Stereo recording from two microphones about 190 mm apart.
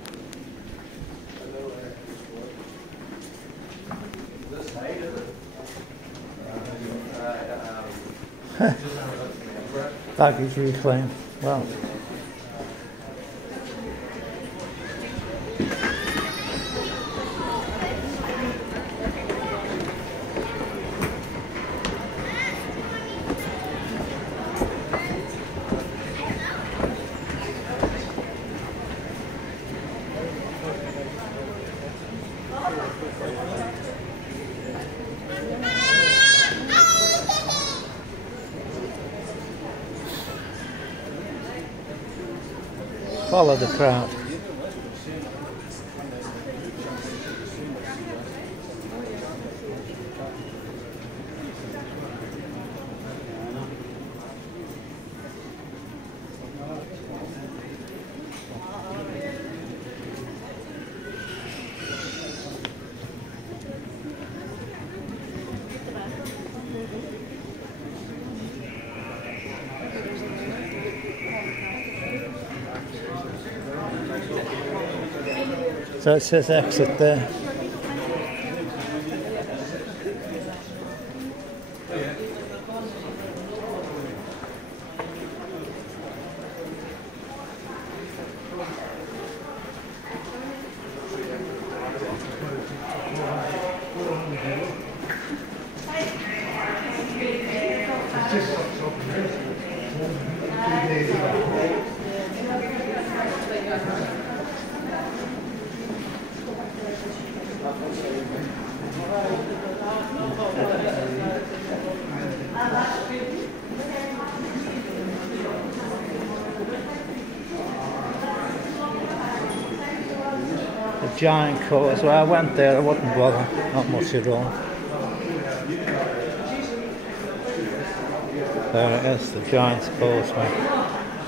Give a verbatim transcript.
This height, is it? Uh, um, Baggage reclaim. Wow. Follow the crowd. So it says exit there. A giant course. Well, I went there, I wouldn't bother, not much at all. There it is, the Giant's Causeway.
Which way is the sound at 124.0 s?
20° right (ahead or behind).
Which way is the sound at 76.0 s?
30° right (ahead or behind).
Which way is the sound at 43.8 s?
15° right (ahead or behind).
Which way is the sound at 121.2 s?
5° right (ahead or behind).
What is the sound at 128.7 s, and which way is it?
Speech, 20° right (ahead or behind).